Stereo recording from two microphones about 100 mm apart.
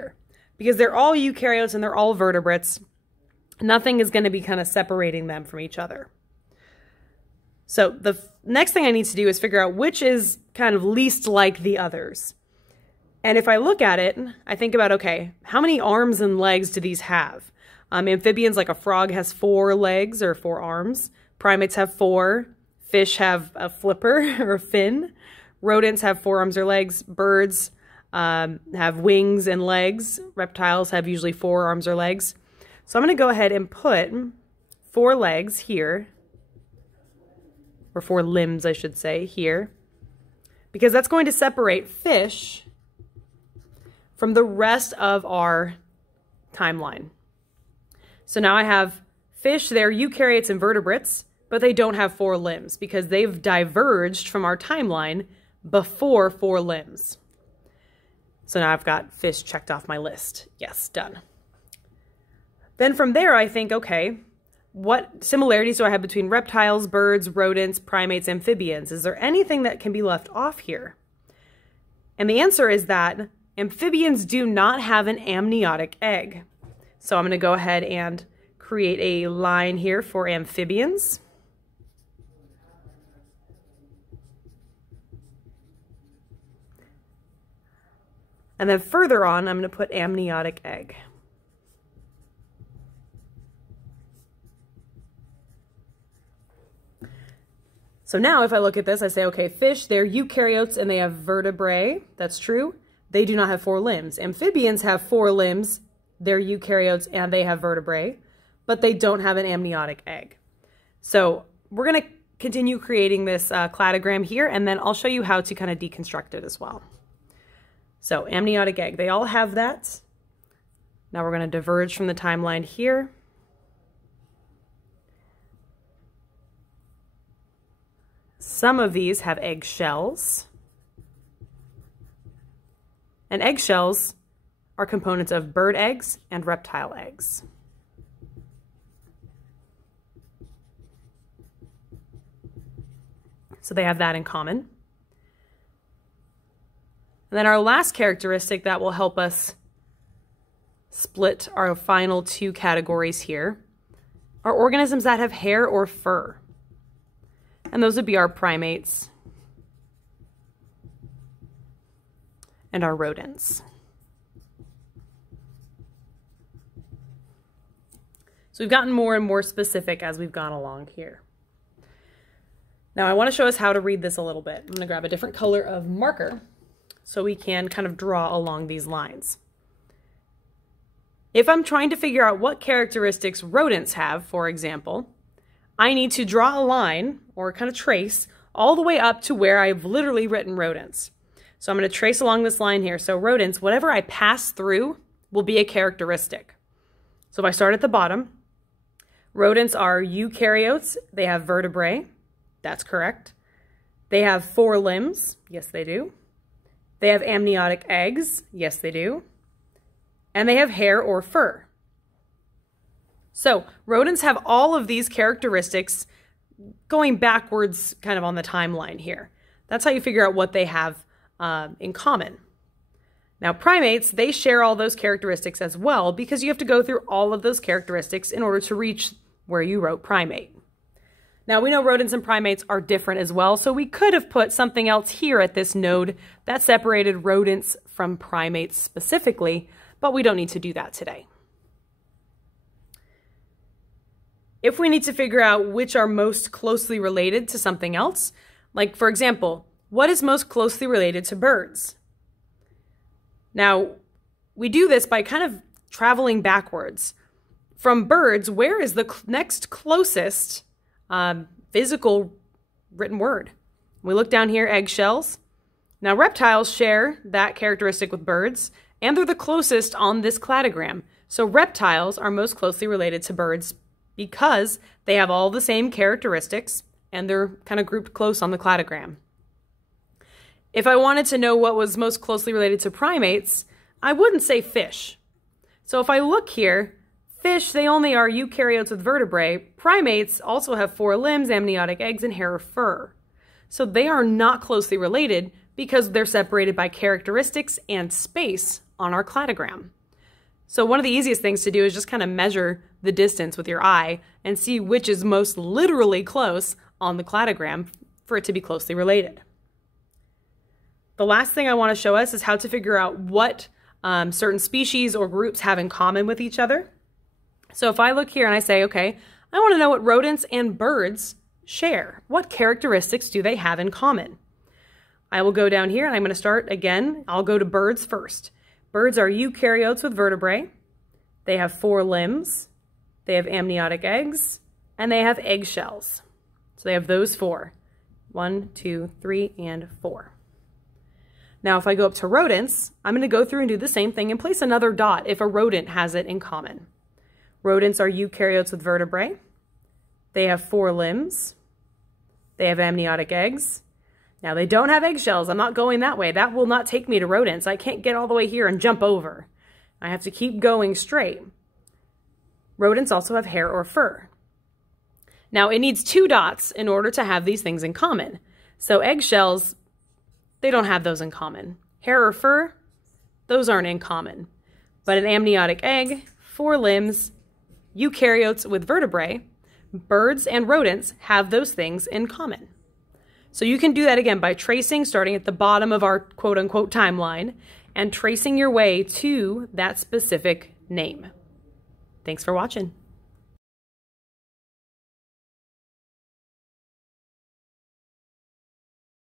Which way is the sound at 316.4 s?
10° left (ahead or behind).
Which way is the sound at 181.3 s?
Centre (ahead or behind).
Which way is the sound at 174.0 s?
25° left (ahead or behind).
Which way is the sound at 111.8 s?
20° left (ahead or behind).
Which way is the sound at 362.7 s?
25° right (ahead or behind).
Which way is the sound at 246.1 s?
20° left (ahead or behind).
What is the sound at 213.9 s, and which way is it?
A woman's voice, centre (ahead or behind).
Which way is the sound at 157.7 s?
10° right (ahead or behind).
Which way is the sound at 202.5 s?
5° right (ahead or behind).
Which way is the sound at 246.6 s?
Centre (ahead or behind).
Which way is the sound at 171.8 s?
5° right (ahead or behind).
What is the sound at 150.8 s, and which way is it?
Speech, 10° right (ahead or behind).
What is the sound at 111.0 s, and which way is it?
Speech, 10° left (ahead or behind).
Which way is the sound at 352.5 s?
25° right (ahead or behind).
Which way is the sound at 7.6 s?
Centre (ahead or behind).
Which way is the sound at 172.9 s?
20° left (ahead or behind).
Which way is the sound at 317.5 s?
5° left (ahead or behind).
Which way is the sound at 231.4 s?
35° right (ahead or behind).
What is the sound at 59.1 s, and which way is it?
Speech, 35° left (ahead or behind).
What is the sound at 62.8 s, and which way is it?
Speech, 30° left (ahead or behind).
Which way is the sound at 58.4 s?
10° left (ahead or behind).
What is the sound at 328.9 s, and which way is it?
A woman's voice, 15° right (ahead or behind).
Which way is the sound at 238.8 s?
20° right (ahead or behind).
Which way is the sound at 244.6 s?
15° left (ahead or behind).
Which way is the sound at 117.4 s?
20° left (ahead or behind).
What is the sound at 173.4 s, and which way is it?
Speech, 5° left (ahead or behind).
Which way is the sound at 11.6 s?
25° left (ahead or behind).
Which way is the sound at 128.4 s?
20° left (ahead or behind).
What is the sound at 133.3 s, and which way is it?
A woman's voice, 20° left (ahead or behind).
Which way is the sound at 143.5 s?
20° left (ahead or behind).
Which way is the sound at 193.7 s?
Centre (ahead or behind).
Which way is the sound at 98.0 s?
30° right (ahead or behind).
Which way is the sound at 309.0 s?
20° left (ahead or behind).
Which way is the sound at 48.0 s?
10° right (ahead or behind).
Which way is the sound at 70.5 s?
15° left (ahead or behind).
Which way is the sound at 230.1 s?
5° right (ahead or behind).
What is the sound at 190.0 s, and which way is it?
A woman's voice, centre (ahead or behind).